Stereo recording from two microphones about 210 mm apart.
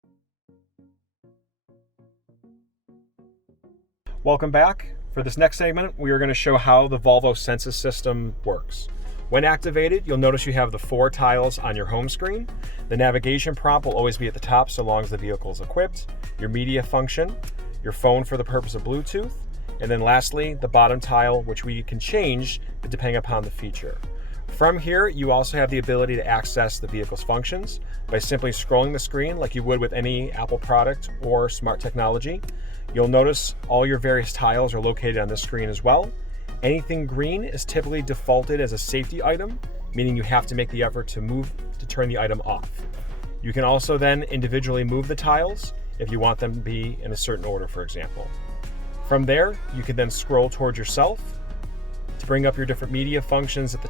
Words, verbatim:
Welcome back. For this next segment, we are going to show how the Volvo Sensus system works. When activated, you'll notice you have the four tiles on your home screen. The navigation prompt will always be at the top so long as the vehicle is equipped, your media function, your phone for the purpose of Bluetooth, and then lastly, the bottom tile, which we can change depending upon the feature. From here, you also have the ability to access the vehicle's functions by simply scrolling the screen like you would with any Apple product or smart technology. You'll notice all your various tiles are located on this screen as well. Anything green is typically defaulted as a safety item, meaning you have to make the effort to move to turn the item off. You can also then individually move the tiles if you want them to be in a certain order, for example. From there, you can then scroll towards yourself to bring up your different media functions at the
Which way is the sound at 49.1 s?
40° left (ahead or behind).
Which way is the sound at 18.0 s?
45° left (ahead or behind).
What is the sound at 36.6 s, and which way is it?
Speech, 45° left (ahead or behind).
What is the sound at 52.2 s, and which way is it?
Speech, 45° left (ahead or behind).